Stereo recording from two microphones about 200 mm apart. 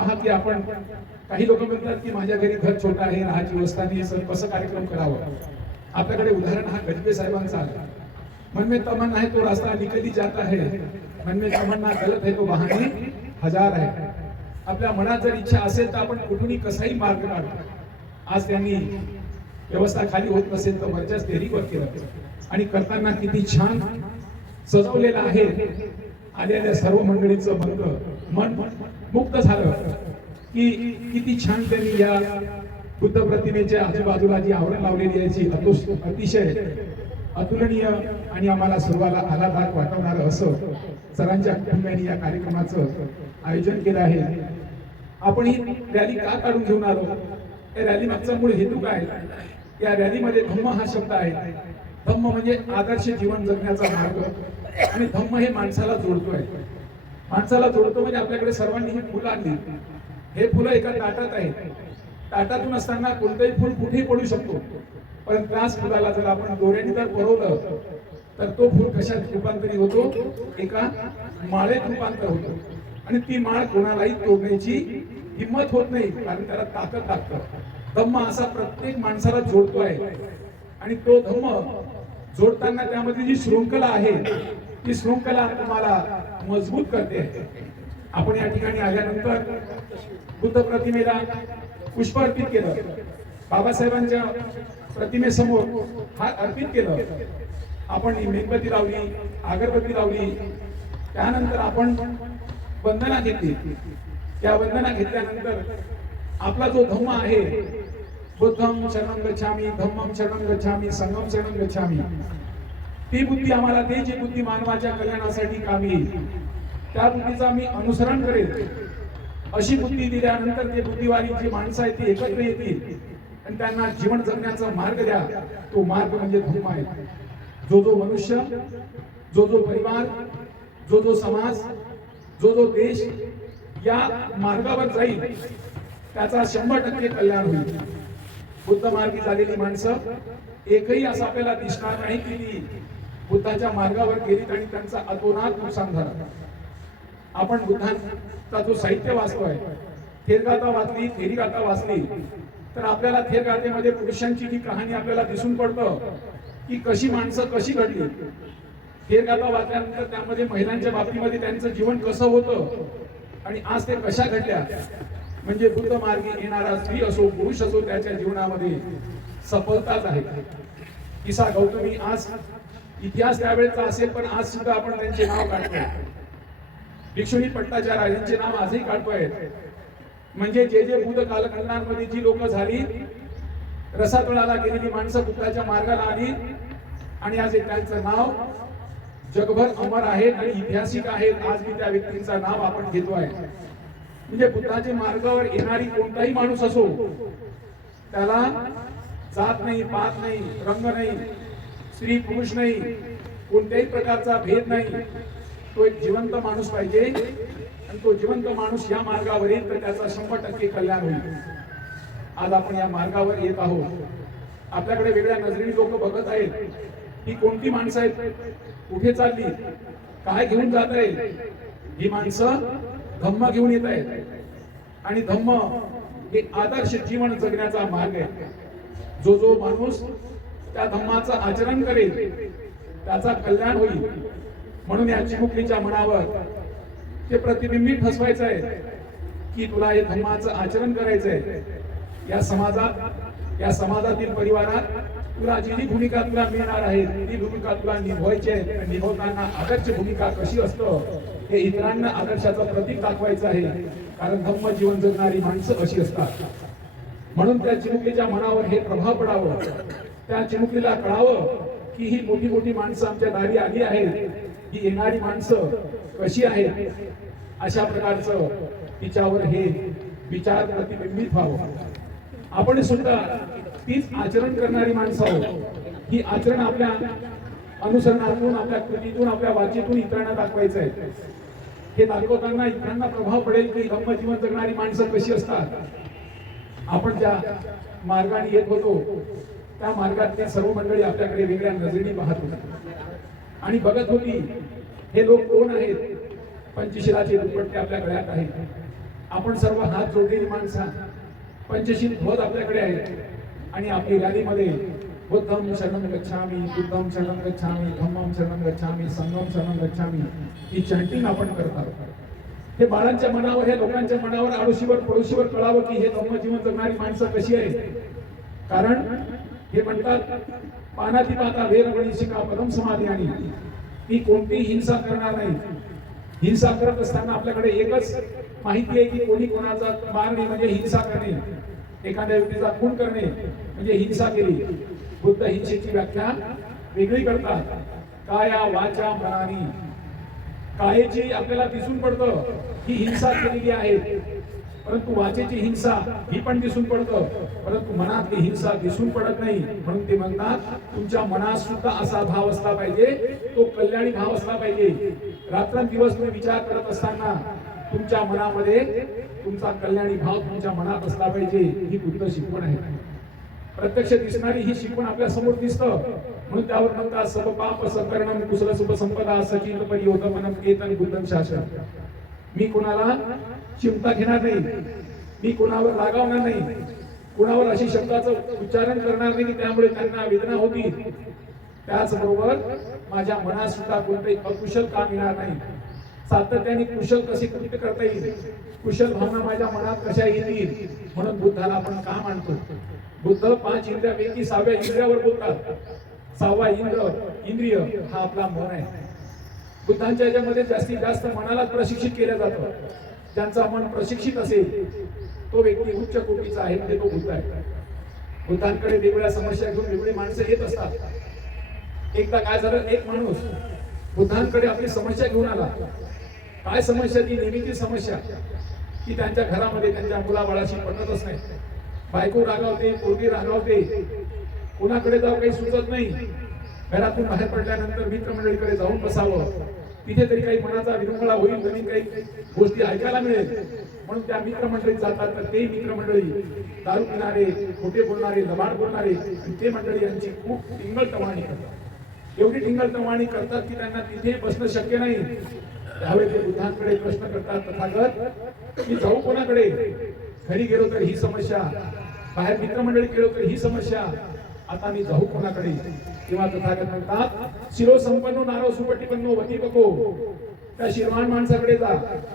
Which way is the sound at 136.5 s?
50° right (ahead or behind).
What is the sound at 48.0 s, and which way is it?
A man's voice, 50° right (ahead or behind).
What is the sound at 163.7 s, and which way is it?
A man's voice, 55° right (ahead or behind).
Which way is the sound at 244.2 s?
50° right (ahead or behind).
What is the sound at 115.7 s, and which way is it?
A man's voice, 50° right (ahead or behind).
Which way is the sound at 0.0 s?
50° right (ahead or behind).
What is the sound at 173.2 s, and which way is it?
A man's voice, 50° right (ahead or behind).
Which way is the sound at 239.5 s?
55° right (ahead or behind).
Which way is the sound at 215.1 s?
50° right (ahead or behind).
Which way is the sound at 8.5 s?
50° right (ahead or behind).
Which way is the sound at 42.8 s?
55° right (ahead or behind).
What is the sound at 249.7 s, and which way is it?
A man's voice, 45° right (ahead or behind).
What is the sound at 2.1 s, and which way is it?
A man's voice, 50° right (ahead or behind).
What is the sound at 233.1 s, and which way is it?
A man's voice, 50° right (ahead or behind).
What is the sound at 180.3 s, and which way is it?
A man's voice, 50° right (ahead or behind).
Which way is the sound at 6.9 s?
50° right (ahead or behind).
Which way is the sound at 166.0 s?
50° right (ahead or behind).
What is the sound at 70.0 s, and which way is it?
A man's voice, 55° right (ahead or behind).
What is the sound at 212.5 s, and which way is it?
A man's voice, 55° right (ahead or behind).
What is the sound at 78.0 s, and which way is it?
A man's voice, 55° right (ahead or behind).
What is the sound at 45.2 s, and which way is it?
A man's voice, 55° right (ahead or behind).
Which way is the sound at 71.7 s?
45° right (ahead or behind).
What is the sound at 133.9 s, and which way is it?
A man's voice, 50° right (ahead or behind).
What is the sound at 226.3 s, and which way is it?
A man's voice, 50° right (ahead or behind).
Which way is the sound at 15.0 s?
50° right (ahead or behind).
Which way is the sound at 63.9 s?
55° right (ahead or behind).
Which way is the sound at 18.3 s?
50° right (ahead or behind).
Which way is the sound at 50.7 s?
50° right (ahead or behind).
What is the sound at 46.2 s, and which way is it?
A man's voice, 55° right (ahead or behind).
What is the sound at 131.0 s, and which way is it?
A man's voice, 50° right (ahead or behind).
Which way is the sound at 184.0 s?
50° right (ahead or behind).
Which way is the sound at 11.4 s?
45° right (ahead or behind).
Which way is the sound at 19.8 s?
50° right (ahead or behind).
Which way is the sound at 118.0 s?
50° right (ahead or behind).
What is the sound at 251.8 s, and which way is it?
A man's voice, 55° right (ahead or behind).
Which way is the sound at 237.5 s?
50° right (ahead or behind).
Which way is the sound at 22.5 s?
50° right (ahead or behind).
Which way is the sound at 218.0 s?
50° right (ahead or behind).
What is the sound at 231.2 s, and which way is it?
A man's voice, 55° right (ahead or behind).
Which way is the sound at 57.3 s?
55° right (ahead or behind).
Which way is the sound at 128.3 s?
55° right (ahead or behind).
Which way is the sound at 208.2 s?
50° right (ahead or behind).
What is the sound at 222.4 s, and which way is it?
A man's voice, 50° right (ahead or behind).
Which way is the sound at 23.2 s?
50° right (ahead or behind).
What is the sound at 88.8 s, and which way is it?
A man's voice, 50° right (ahead or behind).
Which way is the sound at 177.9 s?
50° right (ahead or behind).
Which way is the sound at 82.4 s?
50° right (ahead or behind).